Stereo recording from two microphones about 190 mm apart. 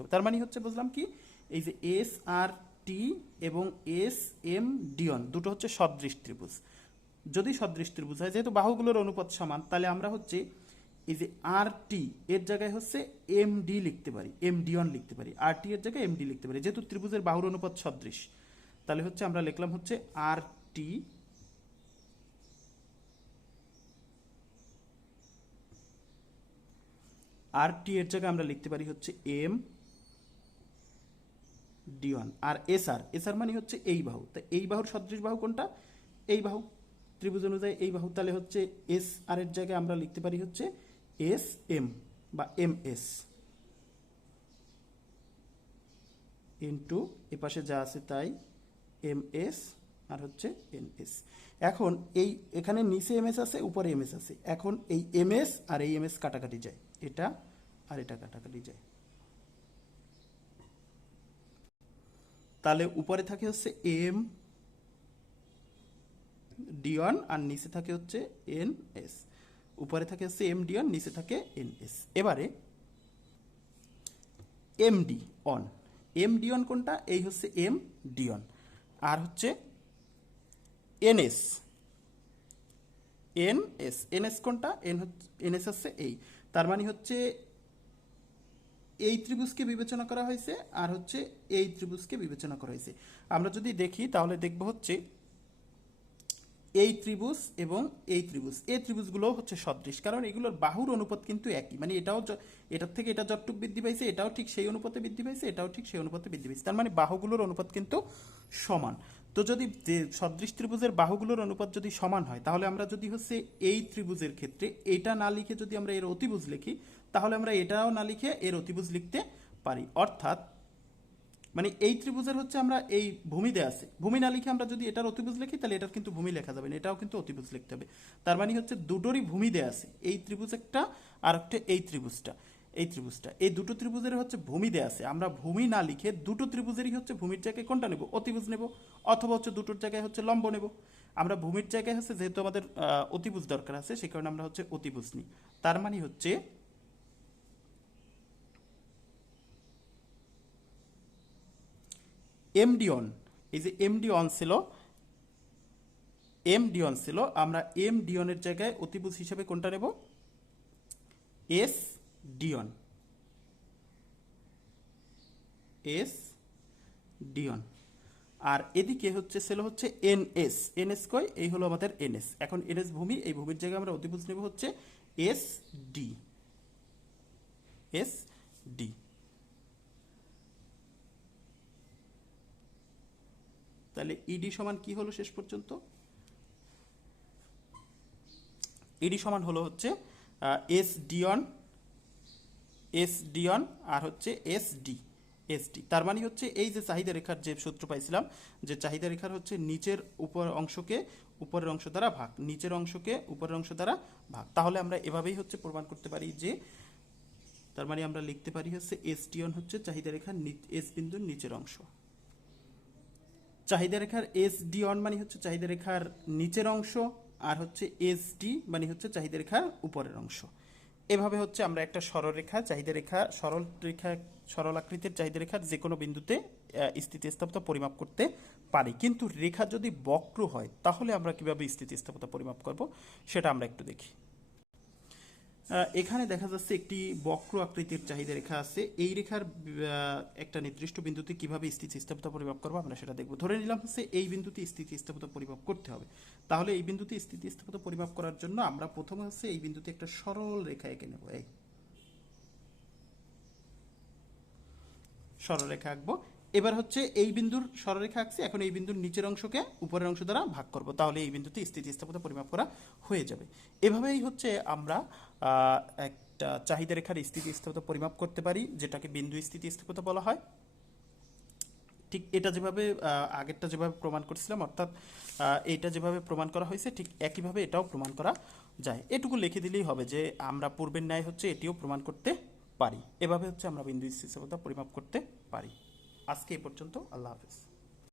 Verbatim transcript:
তার মানে হচ্ছে বুঝলাম কি এই যে এস আর টি এবং এস এম ডিওন দুটো হচ্ছে সদৃশ ত্রিভুজ। যদি সদৃশ ত্রিভুজ হয়, যেহেতু বাহুগুলোর অনুপাত সমান, তাহলে আমরা হচ্ছে এই যে আর টি এর জায়গায় হচ্ছে এম ডি লিখতে পারি, এম ডিওন লিখতে পারি, আর টি এর জায়গায় এম ডি লিখতে পারি, যেহেতু ত্রিভুজের বাহুর অনুপাত সদৃশ। তাহলে হচ্ছে আমরা লিখলাম হচ্ছে আর টি আর টি এর জায়গায় আমরা লিখতে পারি হচ্ছে এম ডিওন, আর এস আর এস আর মানে হচ্ছে এই বাহু। তা এই বাহুর সদৃশ বাহু কোনটা? এই বাহু, ত্রিভুজ অনুযায়ী এই বাহু। তাহলে হচ্ছে এস আর এর জায়গায় আমরা লিখতে পারি হচ্ছে এস এম বা এম এস ইন্টু এ পাশে যা আছে তাই এম এস আর হচ্ছে এন এস। এখন এই এখানে নিচে এম এস আছে, উপরে এম এস আছে। এখন এই এম এস আর এই এম এস কাটাকাটি যায়, এটা আর এটা কাটাকাটি যায়। তাহলে উপরে থাকে হচ্ছে এম ডিওন আর নিচে থাকে হচ্ছে এন এস। উপরে থাকে হচ্ছে এম ডিওন, নিচে থাকে এন এস। এবারে M D on, M Dion কোনটা? এই হচ্ছে এম ডিওন, আর হচ্ছে N S, N S N S কোনটা? এন এন এস হচ্ছে এই। তার মানে হচ্ছে এই ত্রিভুজকে বিবেচনা করা হয়েছে আর হচ্ছে এই ত্রিভুজকে বিবেচনা করা হয়েছে। আমরা যদি দেখি তাহলে দেখব হচ্ছে এই ত্রিভুজ এবং এই ত্রিভুজ, এই ত্রিভুজগুলো হচ্ছে সদৃশ, কারণ এগুলোর বাহুর অনুপাত কিন্তু একই। মানে এটাও এটার থেকে এটা যতটুকু বৃদ্ধি পাইছে, এটাও ঠিক সেই অনুপাতে বৃদ্ধি পাইছে, এটাও ঠিক সেই অনুপাতে বৃদ্ধি পাইছে। তার মানে বাহুগুলোর অনুপাত কিন্তু সমান। তো যদি সদৃশ ত্রিভুজের বাহুগুলোর অনুপাত যদি সমান হয়, তাহলে আমরা যদি হচ্ছে এই ত্রিভুজের ক্ষেত্রে এটা না লিখে যদি আমরা এর অতিভুজ লিখি, তাহলে আমরা এটাও না লিখে এর অতিভুজ লিখতে পারি। অর্থাৎ মানে এই ত্রিভুজের হচ্ছে আমরা এই ভূমি দেয়া আছে, ভূমি না লিখে আমরা যদি এটার অতিভুজ লিখি তাহলে এটার কিন্তু ভূমি লেখা যাবে না, এটাও কিন্তু অতিভুজ লিখতে হবে। তার মানে হচ্ছে দুটোরই ভূমি দেয়া আছে, এই ত্রিভুজ একটা আর একটা এই ত্রিভুজটা, এই ত্রিভুজটা, এই দুটো ত্রিভুজের হচ্ছে ভূমি দেয়া আছে। আমরা ভূমি না লিখে দুটো ত্রিভুজেরই হচ্ছে ভূমির জায়গায় কোনটা নেব? অতিভুজ নেব, অথবা হচ্ছে দুটোর জায়গায় হচ্ছে লম্ব নেব। আমরা ভূমির জায়গায় হচ্ছে যেহেতু আমাদের অতিভুজ দরকার আছে, সেই কারণে আমরা হচ্ছে অতিভুজ নিই। তার মানে হচ্ছে এম ডিওন, এই যে এম ডিওন ছিল, এম ডিওন ছিল, আমরা এম ডিওনের জায়গায় অতিভুজ হিসেবে কোনটা নেব? S Dion, S Dion. আর এদিকে হচ্ছে ছিল হচ্ছে এন এস, এন এস কই? এই হলো আমাদের এন এস। এখন এন এস ভূমি, এই ভূমির জায়গায় আমরা অতিভুজ নেব হচ্ছে এস ডি, এস ডি। তাহলে ইডি সমান কি হলো শেষ পর্যন্ত? ইডি সমান হলো হচ্ছে এস ডিওন, এস ডিওন আর হচ্ছে এস ডি, এস ডি। তার মানে হচ্ছে এই যে চাহিদা রেখার যে সূত্র পাইছিলাম, যে চাহিদা রেখার হচ্ছে নিচের উপর অংশকে উপরের অংশ দ্বারা ভাগ, নিচের অংশকে উপরের অংশ দ্বারা ভাগ। তাহলে আমরা এভাবেই হচ্ছে প্রমাণ করতে পারি যে, তার মানে আমরা লিখতে পারি হচ্ছে এস ডিওন হচ্ছে চাহিদা রেখার এস বিন্দুর নিচের অংশ। চাহিদা রেখার এস ডিওন মানে হচ্ছে চাহিদা রেখার নিচের অংশ, আর হচ্ছে এস ডি মানে হচ্ছে চাহিদা রেখার উপরের অংশ। এভাবে হচ্ছে আমরা একটা সরলরেখা চাহিদা রেখা সরল রেখা সরল আকৃতির চাহিদা রেখার যে কোনো বিন্দুতে স্থিতিস্থাপকতা পরিমাপ করতে পারি। কিন্তু রেখা যদি বক্র হয় তাহলে আমরা কিভাবে স্থিতিস্থাপকতা পরিমাপ করব সেটা আমরা একটু দেখি। এখানে দেখা যাচ্ছে একটি বক্র আকৃতির চাহিদা রেখা আছে, এই রেখার একটা নির্দিষ্ট বিন্দুতে কিভাবে স্থিতিস্থাপকতা পরিমাপ করবো আমরা সেটা দেখব। ধরে নিলাম হচ্ছে এই বিন্দুতে স্থিতিস্থাপকতা পরিমাপ করতে হবে, তাহলে এই বিন্দুতে স্থিতিস্থাপকতা পরিমাপ করার জন্য আমরা প্রথমে হচ্ছে এই বিন্দুতে একটা সরল রেখা এঁকে নেব, এই সরলরেখা আঁকবো। এবার হচ্ছে এই বিন্দুর সরলরেখা আঁকছি, এখন এই বিন্দুর নিচের অংশকে উপরের অংশ দ্বারা ভাগ করব, তাহলে এই বিন্দুতে স্থিতিস্থাপকতা পরিমাপ করা হয়ে যাবে। এভাবেই হচ্ছে আমরা একটা চাহিদা রেখার স্থিতিস্থাপকতা পরিমাপ করতে পারি, যেটাকে বিন্দু স্থিতিস্থাপকতা বলা হয়। ঠিক এটা যেভাবে আগেরটা যেভাবে প্রমাণ করছিলাম, অর্থাৎ এইটা যেভাবে প্রমাণ করা হয়েছে ঠিক একইভাবে এটাও প্রমাণ করা যায়। এটুকু লিখে দিলেই হবে যে আমরা পূর্বের ন্যায় হচ্ছে এটিও প্রমাণ করতে পারি। এভাবে হচ্ছে আমরা বিন্দু স্থিতিস্থাপকতা পরিমাপ করতে পারি। আজকে এই পর্যন্ত, আল্লাহ হাফেজ।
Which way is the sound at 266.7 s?
5° right (ahead or behind).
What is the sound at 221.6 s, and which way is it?
Speech, centre (ahead or behind).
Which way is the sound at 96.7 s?
10° right (ahead or behind).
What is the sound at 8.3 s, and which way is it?
Speech, centre (ahead or behind).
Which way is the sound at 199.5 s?
Centre (ahead or behind).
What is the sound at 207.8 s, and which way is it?
Speech, centre (ahead or behind).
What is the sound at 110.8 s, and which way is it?
A man's voice, centre (ahead or behind).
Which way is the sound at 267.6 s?
20° right (ahead or behind).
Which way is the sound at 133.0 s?
10° right (ahead or behind).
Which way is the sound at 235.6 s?
5° right (ahead or behind).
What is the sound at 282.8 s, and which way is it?
Speech, 5° left (ahead or behind).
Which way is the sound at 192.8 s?
Centre (ahead or behind).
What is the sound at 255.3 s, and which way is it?
Speech, 5° right (ahead or behind).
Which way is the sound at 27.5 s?
5° right (ahead or behind).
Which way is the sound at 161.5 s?
10° right (ahead or behind).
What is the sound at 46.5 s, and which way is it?
Speech, 5° right (ahead or behind).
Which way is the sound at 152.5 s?
5° right (ahead or behind).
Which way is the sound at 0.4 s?
15° right (ahead or behind).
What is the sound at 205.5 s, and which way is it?
Speech, 15° right (ahead or behind).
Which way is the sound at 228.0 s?
15° right (ahead or behind).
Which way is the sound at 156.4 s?
Centre (ahead or behind).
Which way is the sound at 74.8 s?
5° right (ahead or behind).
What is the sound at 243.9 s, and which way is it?
Speech, centre (ahead or behind).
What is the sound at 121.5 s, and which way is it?
A man's voice, 5° right (ahead or behind).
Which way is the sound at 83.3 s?
Centre (ahead or behind).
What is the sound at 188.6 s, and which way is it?
Speech, centre (ahead or behind).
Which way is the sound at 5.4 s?
Centre (ahead or behind).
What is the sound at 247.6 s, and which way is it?
Speech, 20° right (ahead or behind).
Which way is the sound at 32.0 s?
Centre (ahead or behind).